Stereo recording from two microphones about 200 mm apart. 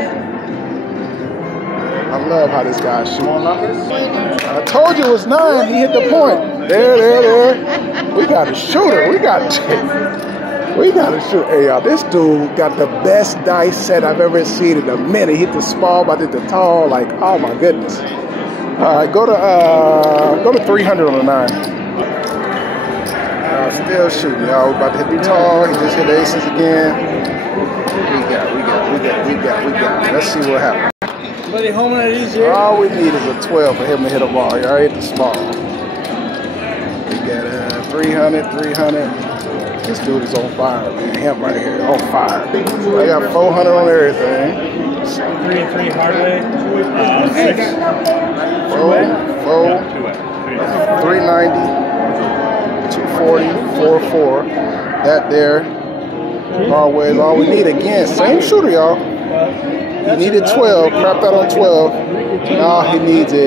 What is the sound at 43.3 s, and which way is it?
Speech, 15° right (ahead or behind).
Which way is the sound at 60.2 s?
20° right (ahead or behind).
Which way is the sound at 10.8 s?
20° right (ahead or behind).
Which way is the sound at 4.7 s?
20° right (ahead or behind).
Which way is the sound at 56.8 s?
15° right (ahead or behind).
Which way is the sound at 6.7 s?
10° right (ahead or behind).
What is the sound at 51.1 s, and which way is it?
Speech, 20° right (ahead or behind).